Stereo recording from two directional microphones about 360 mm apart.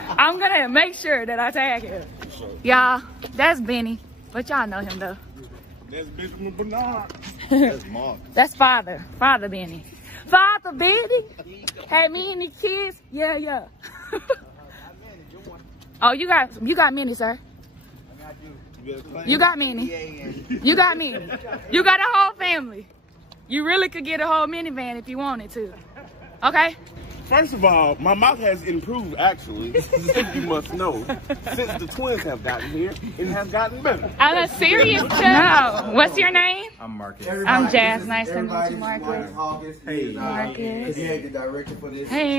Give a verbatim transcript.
I'm gonna make sure that I tag him. Sure. Y'all, that's Benny, but y'all know him though. That's Benny Bernard. That's Mark. That's father, father Benny. Father Benny had me any kids? Yeah, yeah. Oh, you got you got many, sir. I got you. You got many. You got many. You got a whole family. You really could get a whole minivan if you wanted to. Okay? First of all, my mouth has improved, actually, you must know, since the twins have gotten here. It has gotten better. I'm a serious no. What's your name? I'm Marcus. Everybody, I'm Jazz. Nice to meet you, Marcus. Hey, Marcus. Hey. The director for this. Hey.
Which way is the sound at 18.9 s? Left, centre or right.
Centre.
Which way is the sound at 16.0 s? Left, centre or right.
Centre.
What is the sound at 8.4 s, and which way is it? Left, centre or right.
Speech, centre.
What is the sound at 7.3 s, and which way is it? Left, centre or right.
Speech, centre.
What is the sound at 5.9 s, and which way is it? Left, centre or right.
Speech, right.